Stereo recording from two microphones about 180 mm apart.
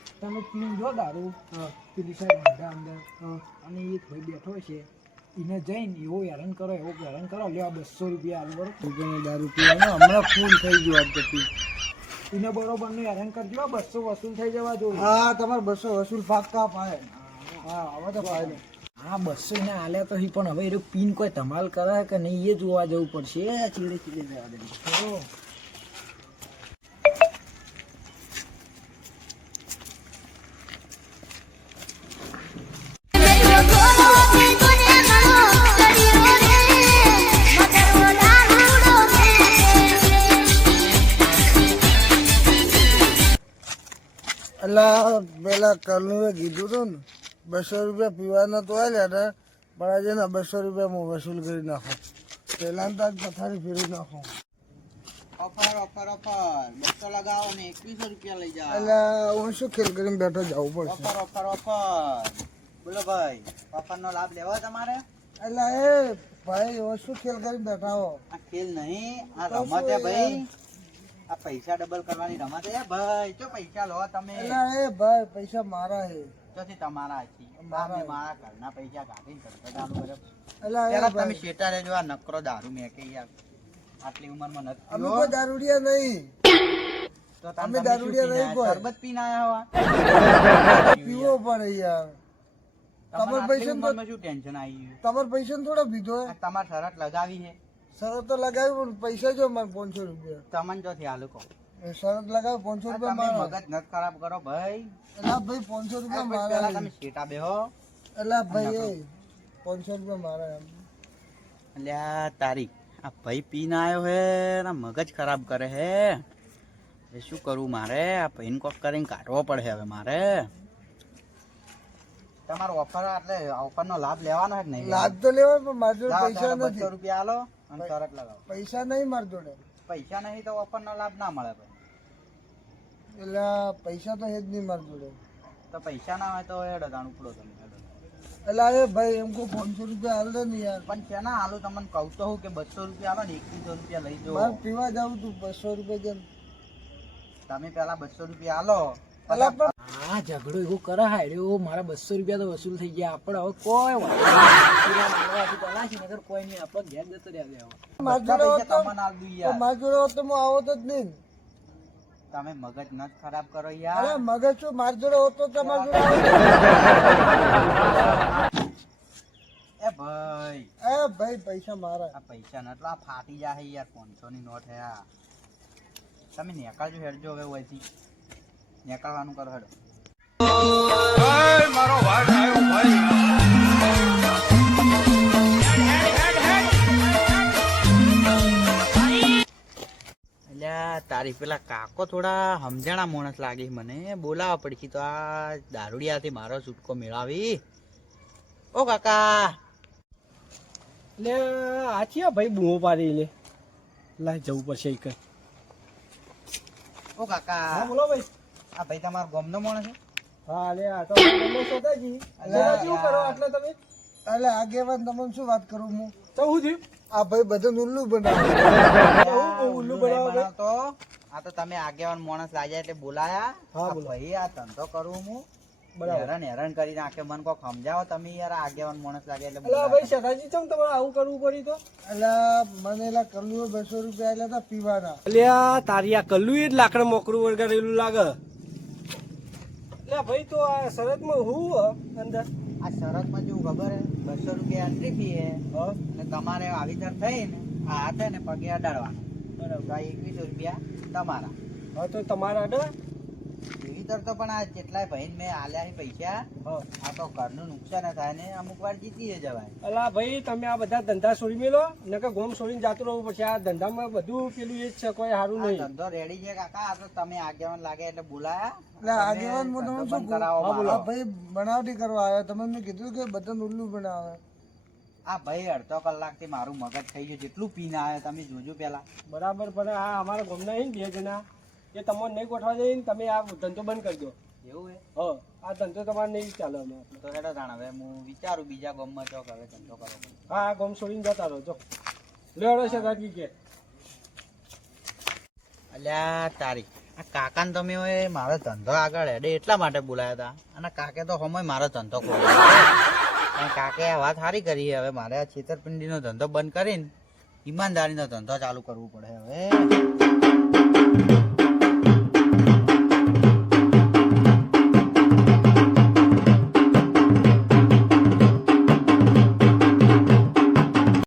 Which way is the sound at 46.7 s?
Centre (ahead or behind).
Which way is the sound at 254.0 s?
15° right (ahead or behind).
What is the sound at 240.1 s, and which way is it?
Speech, 5° left (ahead or behind).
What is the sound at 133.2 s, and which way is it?
Speech, 5° left (ahead or behind).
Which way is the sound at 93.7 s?
10° left (ahead or behind).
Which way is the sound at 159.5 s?
10° left (ahead or behind).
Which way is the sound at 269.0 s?
5° left (ahead or behind).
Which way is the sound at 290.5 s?
5° left (ahead or behind).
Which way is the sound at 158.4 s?
15° right (ahead or behind).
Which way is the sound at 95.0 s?
10° left (ahead or behind).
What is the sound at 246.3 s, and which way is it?
Speech, 10° right (ahead or behind).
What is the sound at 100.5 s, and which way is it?
Speech, 10° right (ahead or behind).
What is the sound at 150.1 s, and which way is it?
Speech, 25° right (ahead or behind).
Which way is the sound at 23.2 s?
25° right (ahead or behind).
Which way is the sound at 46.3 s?
15° left (ahead or behind).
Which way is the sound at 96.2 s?
10° right (ahead or behind).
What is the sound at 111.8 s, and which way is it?
A man's voice, centre (ahead or behind).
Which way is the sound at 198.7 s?
Centre (ahead or behind).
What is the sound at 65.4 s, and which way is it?
Speech, 15° left (ahead or behind).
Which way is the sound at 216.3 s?
15° left (ahead or behind).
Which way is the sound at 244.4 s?
15° right (ahead or behind).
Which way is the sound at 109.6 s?
20° left (ahead or behind).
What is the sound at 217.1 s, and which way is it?
A man's voice, 15° right (ahead or behind).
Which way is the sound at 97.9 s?
15° left (ahead or behind).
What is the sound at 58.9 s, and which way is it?
A man's voice, centre (ahead or behind).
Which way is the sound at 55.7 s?
65° left (ahead or behind).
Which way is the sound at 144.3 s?
10° left (ahead or behind).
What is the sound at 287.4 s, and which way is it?
Speech, 10° right (ahead or behind).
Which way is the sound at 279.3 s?
10° left (ahead or behind).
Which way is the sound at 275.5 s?
15° right (ahead or behind).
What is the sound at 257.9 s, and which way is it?
A man's voice, 15° right (ahead or behind).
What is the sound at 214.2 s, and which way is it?
A man's voice, 5° left (ahead or behind).